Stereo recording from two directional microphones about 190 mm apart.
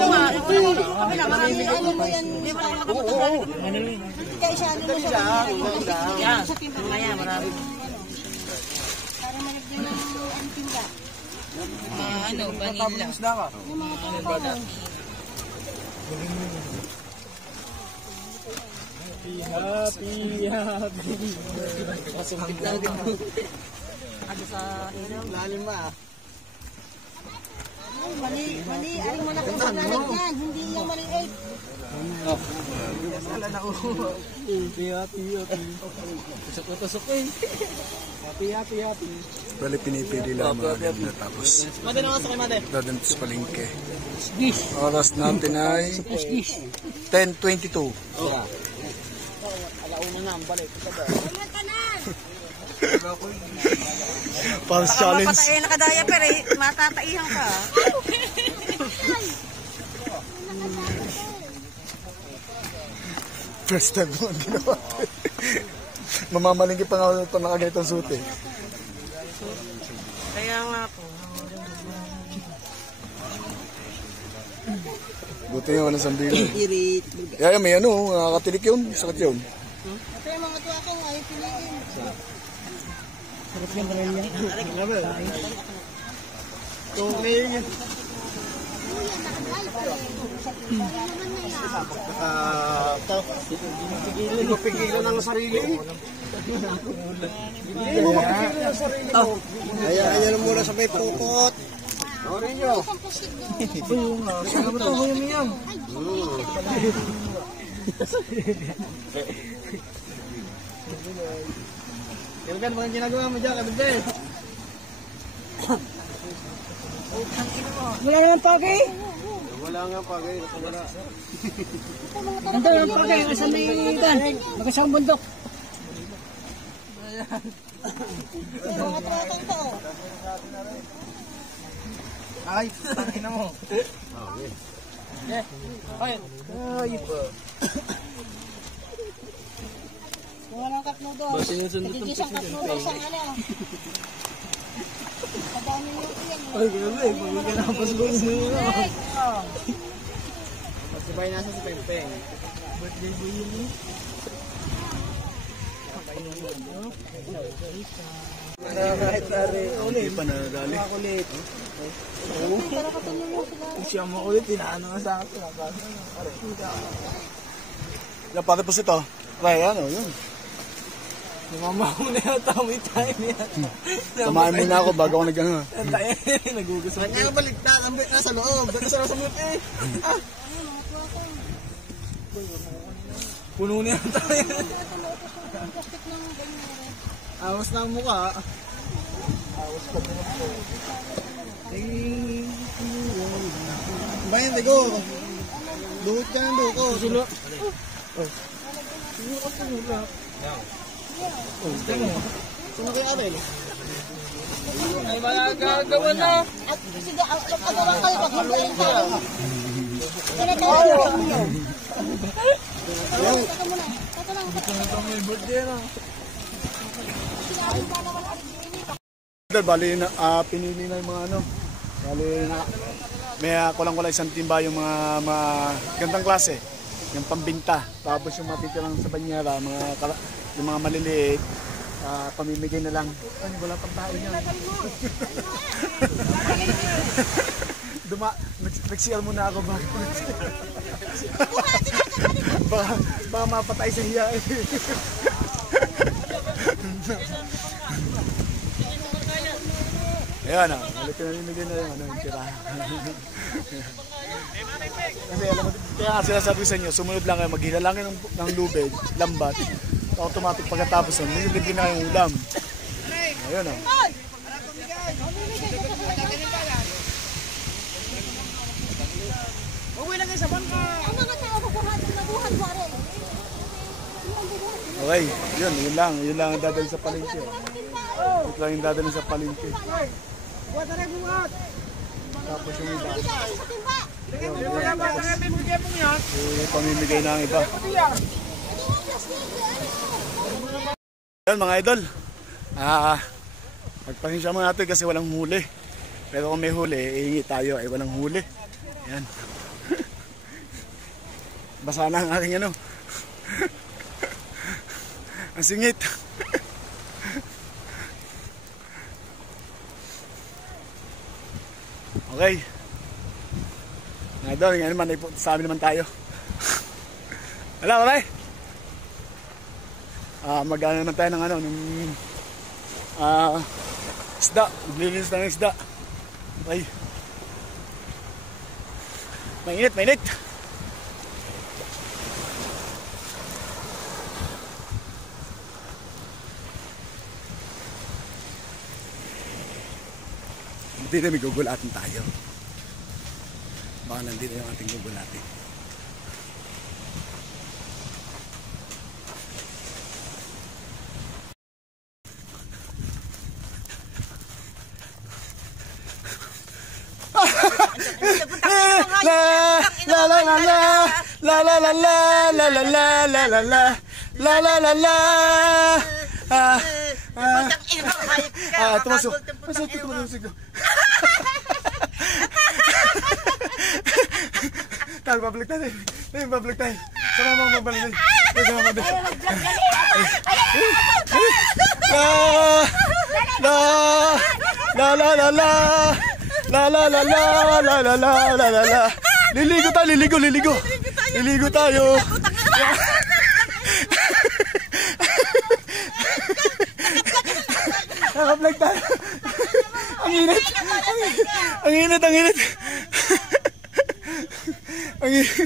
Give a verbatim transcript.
Kaya siya, ano siya? Sa pinto kaya, marami. Para malagyan ng ang pinta. Ano, vanilla. Yung mga pangpang. Happy, happy, happy. Kasungkit lang din mo. Ano sa ilaw? Lalim ba? Ay, mali, mali. Aling mo na kung magalag yan. Hindi yung maliit. Oh. Sala na ko. Happy, happy, happy. Tusok na tusok eh. Happy, happy, happy. Bali pinipili lang mga ganda tapos. Mate na kasi kay mate. Dadaan sa palengke. Oras natin ay ten twenty-two. Oh. Alauna na ang balik. Pang challenge. Baka mapatay nakadaya pero eh, matataihan ka. First time mo ang ginawa. Mamamalingki pa nga ito nakaganitong suit eh. Kaya nga po. Buti yung ano sambilo. Kaya may ano, nakakatilik yun. Sakit yun. Ito yung mga tuwa kong ayaw piliin. Sarap yung baril niya. Tukli yun yun. Hindi mo pigilan ang sarili. Hindi mo pigilan ang sarili. Ayan muna sa may pukot. Orin nyo. Saan mo ito huyumiyam? Kailan mga ginagawa mo dyan, Kabinday? Wala nga ang pagay? Wala nga ang pagay. Ando ang pagay, nasa may ikan. Magkasang bundok. Mga tratang to. Ay, tangin na mo. Ay, ay po. Kung anong katnudo, nagigisang katnudo sa ano. Kadami nyo yan. Ay, gano'n eh, pagkakalapas ko nyo. Masibay nasa si Pempeng. Birthday boy yun eh. Kahit nari, hindi pa nadali. Makulit. Siya mo ulit, tinaano nga sa akin. Yan, pati po ito. Try, ano, yun. Namamaw na yung tummy time yan. Tamahin mo na ako bago ako nag-ano. Nagugusan. Kanya nga baligtad, ang bit nasa loob. Ba't nasa nasa mute eh. Puno niya ang tummy. Awas na ang mukha. Awas pa din ako. Bayan, tigo. Duhot ka ng duko. Sulo. Sulo ka sulo. Oh, tingnan mo. Sino kayo Abel? Ay, magagawa na. At sige, agawa kayo pag hintayin ka. Pinatawa mo. Taka muna. Taka lang. Ito na may birthday na. Bali, uh, pinili na yung mga ano. Bali, na, may uh, kulang-kulang isang timba yung mga, mga gandang klase. Yung pambinta. Tapos yung matitirang sa banyera, mga, yung mga maliliit, uh, pamimigay na lang. Ay, wala pang tao niya. Duma, nag-C R muna ako bago. baka, baka mapatay sa hiya eh. Ayan o, ulit pinamimigay na yung ano, yung tira. Kasi alam mo, kaya nga sinasabi sa inyo, sumunod lang kayo, maghilalangin ng, ng lubid, lambat, automatic pagkatapos nun, may libre na kayong ulam. Ayan o. Okay, yun, yun lang, yun lang ang dadalhin sa palengke. Yun lang yung dadalhin sa palengke. Tapos yung iba. Eh, pamimigay na ang iba. Yan mga idol. Ah, magpasensya mo natin kasi walang huli. Pero kung may huli, iingi tayo ay walang huli. Yan. Basa na ang aking ano. Ang singit. Okay. Nga doon, nga naman, sa amin naman tayo. Wala, wala eh. Uh, Mag-ano naman tayo ng ano, ng uh, isda. Maglilinis tayo ng isda. Okay. Mainit, mainit. Dito may gugulatin tayo. Baka nandito yung ating gugulatin. La la la la la la la la la la la la la la la la la la. Ah ah tumasok. Masuk tumasok. Tayo babalik tayo. Tayo babalik tayo. Sama mo babalik tayo. Sama mo. La la la la la la la la la la la la la la la. Liligo tayo, liligo, liligo. Liligo tayo. Naka-vlog tayo. Ang init. Ang init, ang init. Ang init.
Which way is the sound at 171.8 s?
25° right (ahead or behind).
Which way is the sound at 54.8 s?
5° left (ahead or behind).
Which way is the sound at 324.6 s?
Centre (ahead or behind).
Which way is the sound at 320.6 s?
10° left (ahead or behind).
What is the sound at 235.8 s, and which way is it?
Speech, 5° right (ahead or behind).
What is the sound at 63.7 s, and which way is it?
Speech, 10° left (ahead or behind).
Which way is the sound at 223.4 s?
Centre (ahead or behind).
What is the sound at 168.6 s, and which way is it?
A man's voice, centre (ahead or behind).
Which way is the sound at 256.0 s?
Centre (ahead or behind).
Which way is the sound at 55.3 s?
20° left (ahead or behind).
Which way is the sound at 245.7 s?
Centre (ahead or behind).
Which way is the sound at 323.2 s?
10° left (ahead or behind).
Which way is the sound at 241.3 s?
5° right (ahead or behind).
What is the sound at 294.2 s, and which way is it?
Speech, 5° left (ahead or behind).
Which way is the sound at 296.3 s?
Centre (ahead or behind).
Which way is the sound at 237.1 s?
10° right (ahead or behind).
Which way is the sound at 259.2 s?
5° right (ahead or behind).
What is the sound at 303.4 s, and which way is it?
Duck, 10° left (ahead or behind).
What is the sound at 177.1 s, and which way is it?
A man's voice, 45° right (ahead or behind).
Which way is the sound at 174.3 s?
Centre (ahead or behind).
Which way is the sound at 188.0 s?
10° right (ahead or behind).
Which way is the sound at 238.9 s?
5° right (ahead or behind).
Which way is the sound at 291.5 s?
Centre (ahead or behind).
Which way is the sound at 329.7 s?
Centre (ahead or behind).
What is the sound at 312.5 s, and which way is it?
A man's voice, 5° left (ahead or behind).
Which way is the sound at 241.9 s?
5° right (ahead or behind).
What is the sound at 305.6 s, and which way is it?
Speech, 5° left (ahead or behind).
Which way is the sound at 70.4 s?
10° left (ahead or behind).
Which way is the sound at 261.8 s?
Centre (ahead or behind).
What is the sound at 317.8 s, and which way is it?
A man's voice, 5° left (ahead or behind).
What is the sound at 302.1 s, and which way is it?
Speech, 10° left (ahead or behind).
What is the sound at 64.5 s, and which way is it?
Speech, 10° right (ahead or behind).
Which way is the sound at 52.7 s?
5° left (ahead or behind).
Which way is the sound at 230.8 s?
5° right (ahead or behind).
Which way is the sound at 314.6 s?
5° left (ahead or behind).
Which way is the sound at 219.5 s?
5° left (ahead or behind).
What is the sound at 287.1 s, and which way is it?
Speech, centre (ahead or behind).